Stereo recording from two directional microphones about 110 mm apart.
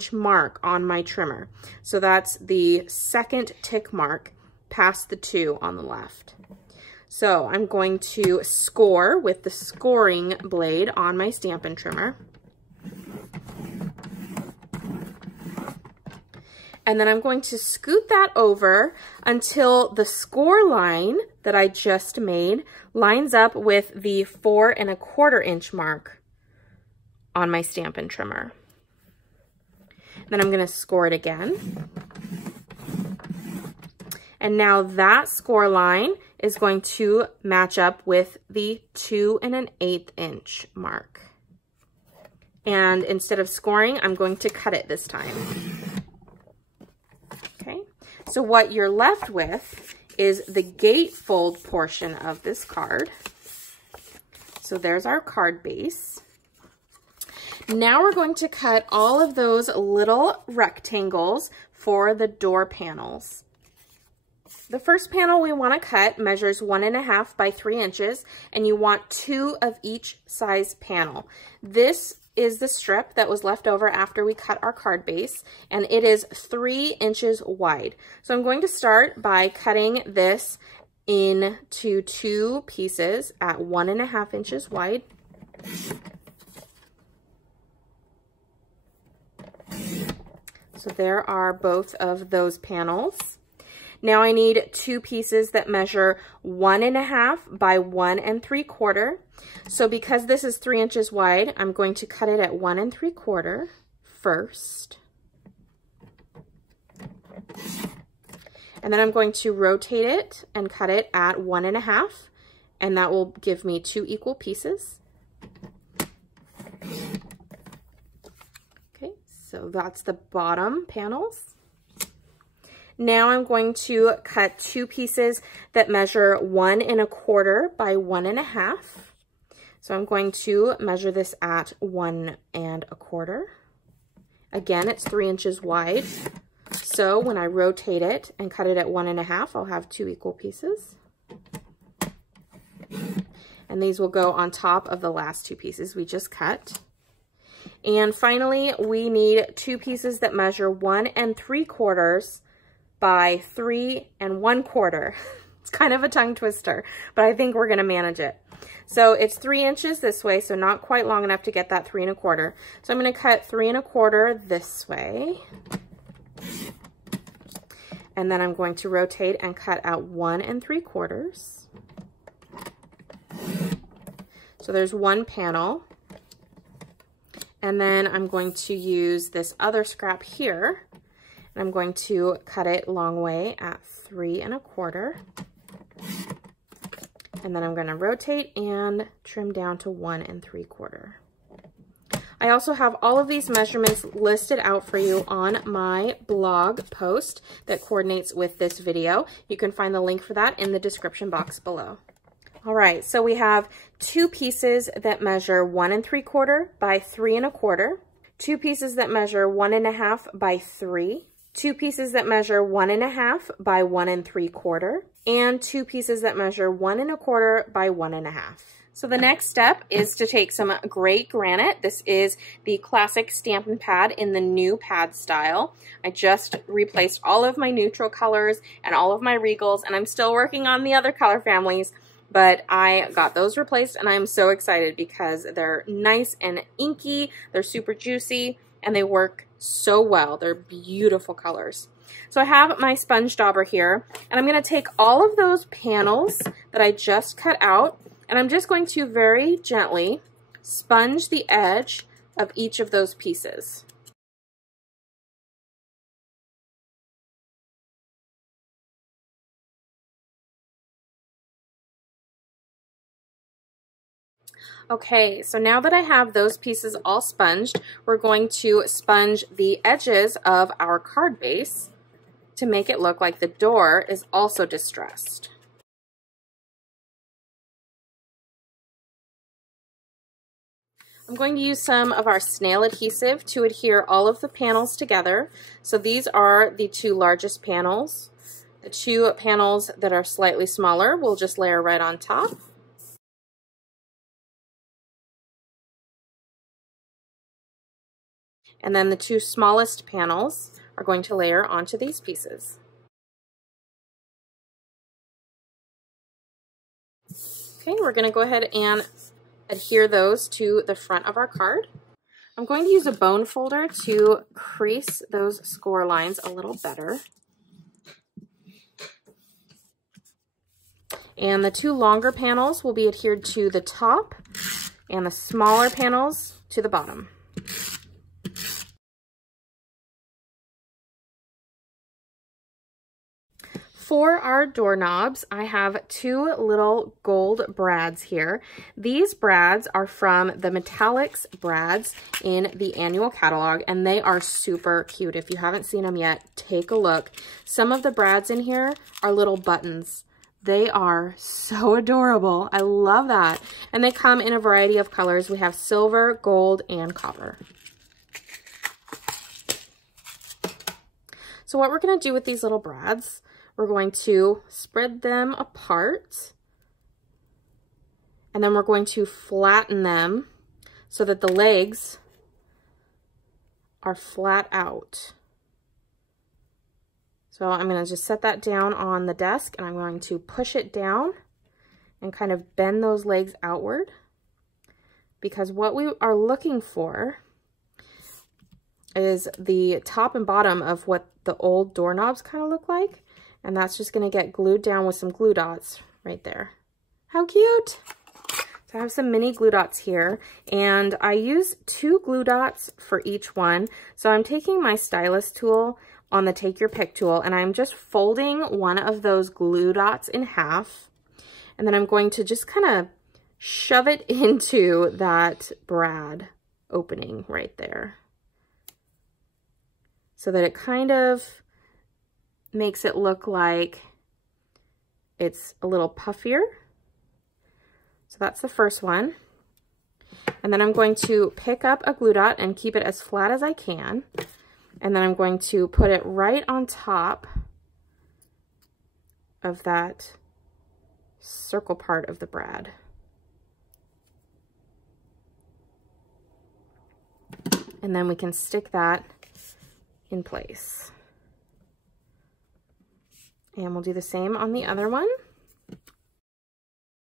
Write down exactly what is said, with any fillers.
mark on my trimmer. So that's the second tick mark past the two on the left. So I'm going to score with the scoring blade on my Stampin' Trimmer. And then I'm going to scoot that over until the score line that I just made lines up with the four and a quarter inch mark on my Stampin' Trimmer. Then I'm going to score it again. And now that score line is going to match up with the two and an eighth inch mark. And instead of scoring, I'm going to cut it this time. Okay, so what you're left with is the gatefold portion of this card. So there's our card base. Now we're going to cut all of those little rectangles for the door panels. The first panel we want to cut measures one and a half by three inches, and you want two of each size panel. This is the strip that was left over after we cut our card base, and it is three inches wide. So I'm going to start by cutting this into two pieces at one and a half inches wide. So there are both of those panels. Now I need two pieces that measure one and a half by one and three quarter. So because this is three inches wide, I'm going to cut it at one and three quarter first. And then I'm going to rotate it and cut it at one and a half, and that will give me two equal pieces. Okay, so that's the bottom panels. Now I'm going to cut two pieces that measure one and a quarter by one and a half. So I'm going to measure this at one and a quarter. Again, it's three inches wide. So when I rotate it and cut it at one and a half, I'll have two equal pieces. And these will go on top of the last two pieces we just cut. And finally, we need two pieces that measure one and three quarters by three and one quarter. It's kind of a tongue twister, but I think we're gonna manage it. So it's three inches this way, so not quite long enough to get that three and a quarter. So I'm gonna cut three and a quarter this way. And then I'm going to rotate and cut out one and three quarters. So there's one panel. And then I'm going to use this other scrap here. And I'm going to cut it long way at three and a quarter. And then I'm going to rotate and trim down to one and three quarter. I also have all of these measurements listed out for you on my blog post that coordinates with this video. You can find the link for that in the description box below. All right, so we have two pieces that measure one and three quarter by three and a quarter, two pieces that measure one and a half by three, two pieces that measure one and a half by one and three quarter, and two pieces that measure one and a quarter by one and a half. So the next step is to take some gray granite. This is the classic Stampin' Pad in the new pad style. I just replaced all of my neutral colors and all of my regals, and I'm still working on the other color families, but I got those replaced, and I'm so excited because they're nice and inky, they're super juicy, and they work so well. They're beautiful colors. So I have my sponge dauber here, and I'm going to take all of those panels that I just cut out, and I'm just going to very gently sponge the edge of each of those pieces. Okay, so now that I have those pieces all sponged, we're going to sponge the edges of our card base to make it look like the door is also distressed. I'm going to use some of our snail adhesive to adhere all of the panels together. So these are the two largest panels. The two panels that are slightly smaller we'll just layer right on top. And then the two smallest panels are going to layer onto these pieces. Okay, we're going to go ahead and adhere those to the front of our card. I'm going to use a bone folder to crease those score lines a little better. And the two longer panels will be adhered to the top and the smaller panels to the bottom. For our doorknobs, I have two little gold brads here. These brads are from the Metallics brads in the annual catalog, and they are super cute. If you haven't seen them yet, take a look. Some of the brads in here are little buttons. They are so adorable. I love that. And they come in a variety of colors. We have silver, gold, and copper. So what we're going to do with these little brads, we're going to spread them apart, and then we're going to flatten them so that the legs are flat out. So I'm going to just set that down on the desk, and I'm going to push it down and kind of bend those legs outward, because what we are looking for is the top and bottom of what the old doorknobs kind of look like. And that's just going to get glued down with some glue dots right there. How cute! So I have some mini glue dots here, and I use two glue dots for each one. So I'm taking my stylus tool on the Take Your Pick tool, and I'm just folding one of those glue dots in half. And then I'm going to just kind of shove it into that brad opening right there, so that it kind of makes it look like it's a little puffier. So that's the first one. And then I'm going to pick up a glue dot and keep it as flat as I can. And then I'm going to put it right on top of that circle part of the brad. And then we can stick that in place. And we'll do the same on the other one.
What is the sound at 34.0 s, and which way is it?
Speech, 30° right (ahead or behind).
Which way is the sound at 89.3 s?
30° right (ahead or behind).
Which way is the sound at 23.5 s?
5° right (ahead or behind).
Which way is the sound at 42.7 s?
20° right (ahead or behind).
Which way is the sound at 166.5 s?
30° right (ahead or behind).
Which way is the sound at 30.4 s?
30° right (ahead or behind).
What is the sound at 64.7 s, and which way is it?
A woman's voice, 25° right (ahead or behind).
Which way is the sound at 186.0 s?
30° right (ahead or behind).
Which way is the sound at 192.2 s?
35° right (ahead or behind).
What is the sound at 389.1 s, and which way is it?
Speech, 35° right (ahead or behind).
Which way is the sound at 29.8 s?
15° right (ahead or behind).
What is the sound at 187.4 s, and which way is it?
Speech, 30° right (ahead or behind).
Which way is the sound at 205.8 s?
25° right (ahead or behind).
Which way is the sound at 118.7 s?
30° right (ahead or behind).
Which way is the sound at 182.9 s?
30° right (ahead or behind).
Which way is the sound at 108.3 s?
35° right (ahead or behind).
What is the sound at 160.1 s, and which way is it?
A woman's voice, 25° right (ahead or behind).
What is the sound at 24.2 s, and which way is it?
Speech, 20° left (ahead or behind).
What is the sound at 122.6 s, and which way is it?
Speech, 20° right (ahead or behind).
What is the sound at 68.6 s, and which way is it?
A woman's voice, 25° right (ahead or behind).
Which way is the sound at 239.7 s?
35° right (ahead or behind).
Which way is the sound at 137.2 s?
35° right (ahead or behind).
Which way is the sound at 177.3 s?
35° right (ahead or behind).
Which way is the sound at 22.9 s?
20° right (ahead or behind).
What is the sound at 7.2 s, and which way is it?
Speech, 30° right (ahead or behind).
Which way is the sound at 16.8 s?
30° right (ahead or behind).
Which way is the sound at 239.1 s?
20° right (ahead or behind).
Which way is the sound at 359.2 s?
15° right (ahead or behind).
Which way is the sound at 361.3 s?
35° right (ahead or behind).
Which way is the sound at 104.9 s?
35° right (ahead or behind).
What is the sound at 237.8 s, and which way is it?
Speech, 5° right (ahead or behind).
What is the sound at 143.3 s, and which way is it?
A woman's voice, 35° right (ahead or behind).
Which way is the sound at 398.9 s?
20° right (ahead or behind).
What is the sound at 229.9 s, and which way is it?
A woman's voice, 10° right (ahead or behind).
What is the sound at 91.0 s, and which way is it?
A woman's voice, 25° right (ahead or behind).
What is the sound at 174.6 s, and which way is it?
Speech, 35° right (ahead or behind).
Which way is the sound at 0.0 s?
30° right (ahead or behind).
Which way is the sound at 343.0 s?
30° right (ahead or behind).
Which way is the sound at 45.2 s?
30° right (ahead or behind).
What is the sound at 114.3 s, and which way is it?
A woman's voice, 40° right (ahead or behind).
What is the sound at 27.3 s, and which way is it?
A woman's voice, centre (ahead or behind).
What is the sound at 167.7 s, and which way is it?
A woman's voice, 30° right (ahead or behind).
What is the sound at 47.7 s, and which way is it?
A woman's voice, 25° right (ahead or behind).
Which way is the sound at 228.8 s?
Centre (ahead or behind).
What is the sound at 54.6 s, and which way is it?
A woman's voice, 20° right (ahead or behind).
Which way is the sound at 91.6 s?
35° right (ahead or behind).